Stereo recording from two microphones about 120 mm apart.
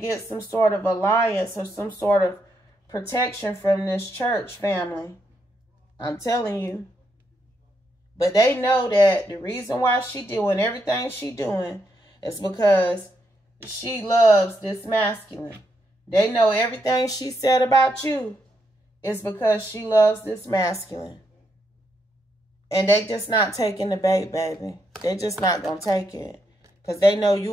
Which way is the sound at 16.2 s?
15° left (ahead or behind).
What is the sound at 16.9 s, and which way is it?
Speech, 30° left (ahead or behind).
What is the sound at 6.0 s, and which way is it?
Speech, 25° left (ahead or behind).